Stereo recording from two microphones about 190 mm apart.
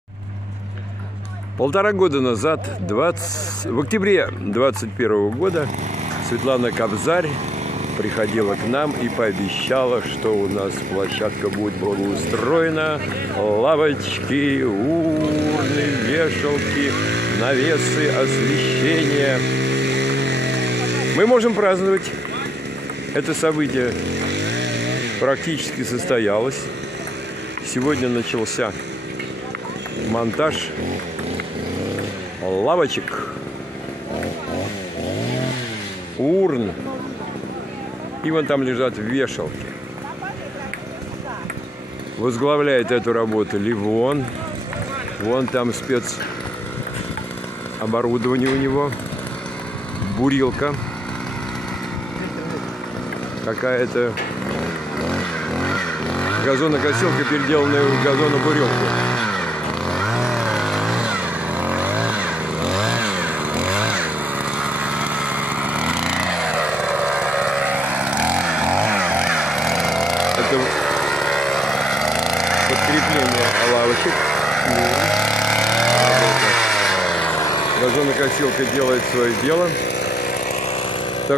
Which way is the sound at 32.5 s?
5° left (ahead or behind).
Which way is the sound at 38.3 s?
5° left (ahead or behind).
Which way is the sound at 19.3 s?
65° right (ahead or behind).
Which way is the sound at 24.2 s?
65° right (ahead or behind).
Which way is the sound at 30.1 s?
5° left (ahead or behind).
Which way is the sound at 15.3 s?
60° right (ahead or behind).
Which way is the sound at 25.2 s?
Centre (ahead or behind).